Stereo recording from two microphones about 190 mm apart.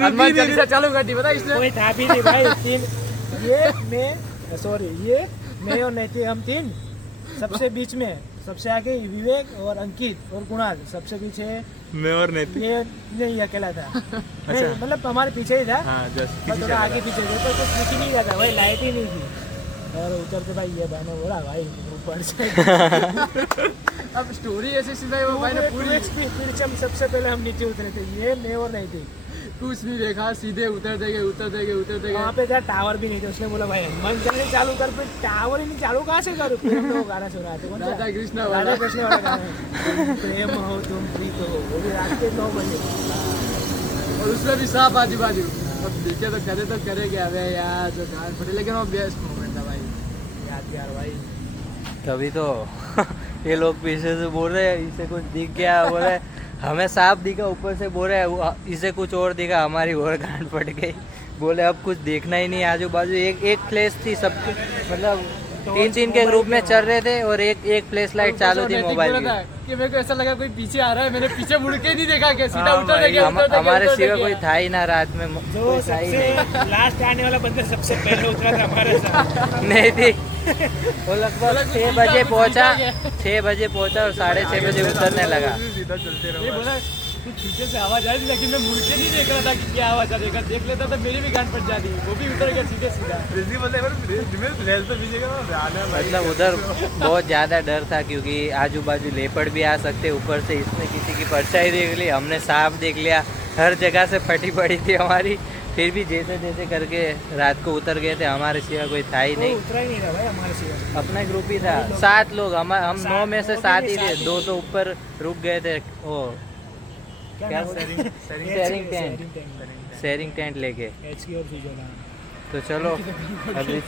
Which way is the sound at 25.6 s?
25° left (ahead or behind).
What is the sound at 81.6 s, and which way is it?
Speech, 25° left (ahead or behind).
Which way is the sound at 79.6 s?
Centre (ahead or behind).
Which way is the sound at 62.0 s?
Centre (ahead or behind).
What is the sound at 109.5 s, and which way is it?
Speech, 45° left (ahead or behind).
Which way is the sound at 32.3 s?
25° left (ahead or behind).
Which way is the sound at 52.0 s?
15° left (ahead or behind).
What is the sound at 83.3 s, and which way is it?
Speech, centre (ahead or behind).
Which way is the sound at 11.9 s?
75° right (ahead or behind).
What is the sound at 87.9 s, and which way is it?
Speech, 30° left (ahead or behind).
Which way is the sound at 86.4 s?
25° left (ahead or behind).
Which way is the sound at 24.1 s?
20° right (ahead or behind).